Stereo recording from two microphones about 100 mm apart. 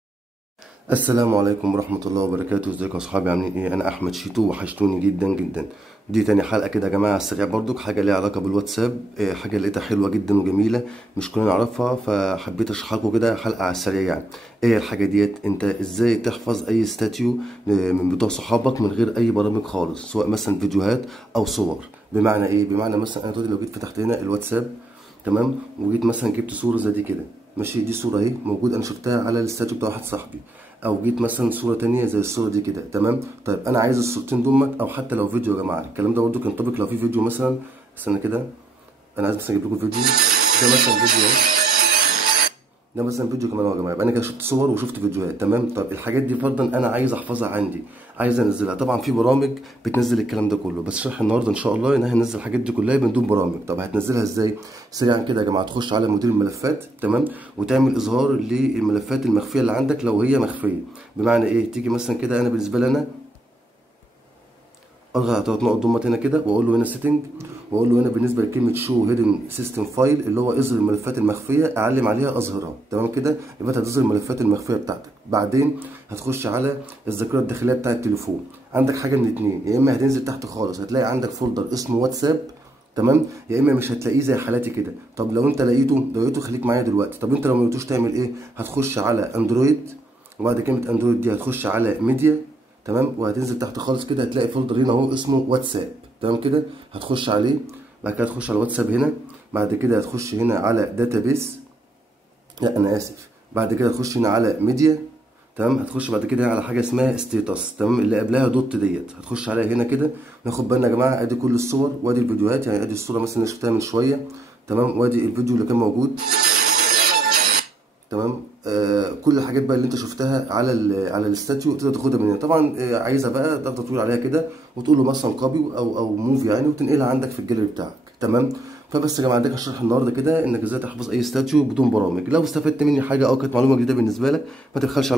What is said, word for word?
السلام عليكم ورحمة الله وبركاته. ازيكم يا اصحابي، عاملين ايه؟ انا احمد شيتو، وحشتوني جدا جدا. دي تاني حلقة كده يا جماعة على السريع، برضك حاجة ليها علاقة بالواتساب، حاجة لقيتها حلوة جدا وجميلة مش كلنا نعرفها، فحبيت اشرح لكم كده حلقة على السريع. يعني ايه الحاجة ديت؟ انت ازاي تحفظ اي ستاتيو من بتوع صحابك من غير اي برامج خالص، سواء مثلا فيديوهات او صور. بمعنى ايه؟ بمعنى مثلا انا دلوقتي لو جيت فتحت هنا الواتساب تمام، وجيت مثلا جبت صورة زي دي كده، ماشي، دي صورة اهي موجودة انا شفتها على الستاتيو بتاع واحد صاحبي، او جيت مثلا صوره تانية زي الصوره دي كده تمام. طيب انا عايز الصورتين دول، او حتى لو فيديو يا جماعه، الكلام ده برضه ينطبق لو في فيديو مثلا. استنى كده، انا عايز مثلا اجيب لكم فيديو ده، مثلا فيديو اهو، ده مثلا فيديو كمان يا جماعه، يبقى انا كده شفت صور وشفت فيديوهات تمام. طب الحاجات دي فرضا انا عايز احفظها عندي، عايز انزلها. طبعا في برامج بتنزل الكلام ده كله، بس شرح النهارده ان شاء الله ان احنا هننزل الحاجات دي كلها من دون برامج. طب هتنزلها ازاي؟ سريعا كده يا جماعه، تخش على مدير الملفات تمام، وتعمل اظهار للملفات المخفيه اللي عندك لو هي مخفيه. بمعنى ايه؟ تيجي مثلا كده، انا بالنسبه لي انا اضغط على ثلاث نقط ضمت هنا كده، واقول له هنا سيتنج، واقول له هنا بالنسبه لكلمه شو هيدن سيستم فايل اللي هو اظهر الملفات المخفيه، اعلم عليها اظهرها تمام كده. يبقى هتظهر الملفات المخفيه بتاعتك. بعدين هتخش على الذاكره الداخليه بتاعه التليفون، عندك حاجه من اتنين، يا اما هتنزل تحت خالص هتلاقي عندك فولدر اسمه واتساب تمام، يا اما مش هتلاقيه زي حالاتي كده. طب لو انت لقيته لقيته خليك معايا دلوقتي. طب انت لو ما لقيتوش تعمل ايه؟ هتخش على اندرويد، وبعد كلمه اندرويد دي هتخش على ميديا تمام، وهتنزل تحت خالص كده هتلاقي فولدر هنا اهو اسمه واتساب تمام كده، هتخش عليه. بعد كده هتخش على الواتساب هنا، بعد كده هتخش هنا على داتابيس، لا انا اسف، بعد كده هتخش هنا على ميديا تمام، هتخش بعد كده على حاجه اسمها ستيتس تمام، اللي قبلها دوت ديت، هتخش عليها هنا كده. ناخد بالنا يا جماعه، ادي كل الصور وادي الفيديوهات، يعني ادي الصوره مثلا اللي شفتها من شويه تمام، وادي الفيديو اللي كان موجود تمام. آه كل الحاجات بقى اللي انت شفتها على ال على الاستاتيو تقدر تاخدها من هنا. طبعا آه عايزها بقى تقدر تقول عليها كده وتقول له مثلا كوبي او او موف يعني، وتنقلها عندك في الجاليري بتاعك تمام. فبس يا جماعه ده كان شرح النهارده كده، انك ازاي تحفظ اي استاتيو بدون برامج. لو استفدت مني حاجه او كانت معلومه جديده بالنسبه لك، ما تبخلش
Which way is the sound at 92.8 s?
30° right (ahead or behind).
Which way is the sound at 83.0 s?
25° right (ahead or behind).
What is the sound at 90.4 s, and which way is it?
Speech, 25° right (ahead or behind).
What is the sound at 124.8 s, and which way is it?
A man's voice, 45° right (ahead or behind).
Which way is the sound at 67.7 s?
25° right (ahead or behind).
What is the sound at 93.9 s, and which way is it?
Speech, 60° right (ahead or behind).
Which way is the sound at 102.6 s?
40° right (ahead or behind).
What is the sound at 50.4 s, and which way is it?
Speech, 10° right (ahead or behind).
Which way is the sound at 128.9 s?
35° right (ahead or behind).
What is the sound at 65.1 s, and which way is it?
Speech, 5° right (ahead or behind).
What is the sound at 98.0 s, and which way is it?
Speech, 15° right (ahead or behind).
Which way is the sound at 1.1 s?
35° right (ahead or behind).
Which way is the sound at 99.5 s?
25° right (ahead or behind).